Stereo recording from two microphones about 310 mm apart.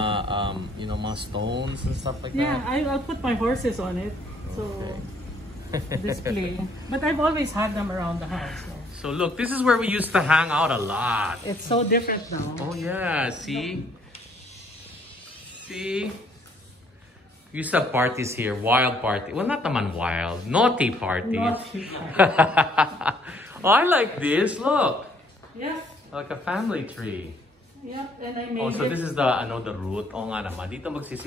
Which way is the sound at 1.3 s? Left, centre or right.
Right.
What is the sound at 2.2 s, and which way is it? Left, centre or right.
Speech, centre.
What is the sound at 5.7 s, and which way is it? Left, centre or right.
A man's voice, centre.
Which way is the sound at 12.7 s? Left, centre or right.
Centre.